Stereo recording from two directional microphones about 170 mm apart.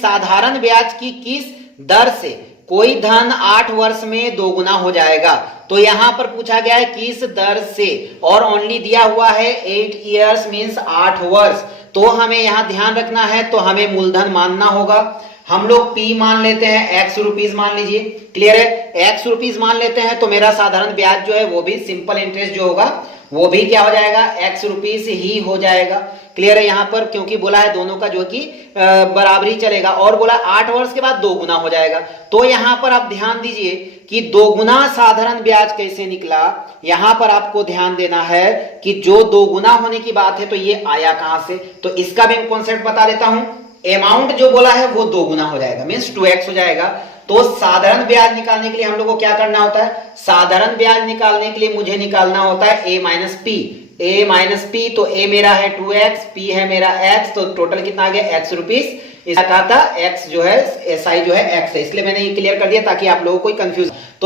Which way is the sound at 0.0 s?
40° right (ahead or behind).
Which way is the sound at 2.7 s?
40° right (ahead or behind).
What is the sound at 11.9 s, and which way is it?
A woman's voice, 45° right (ahead or behind).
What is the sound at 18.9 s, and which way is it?
A woman's voice, 50° right (ahead or behind).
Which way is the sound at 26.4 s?
45° right (ahead or behind).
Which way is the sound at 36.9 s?
45° right (ahead or behind).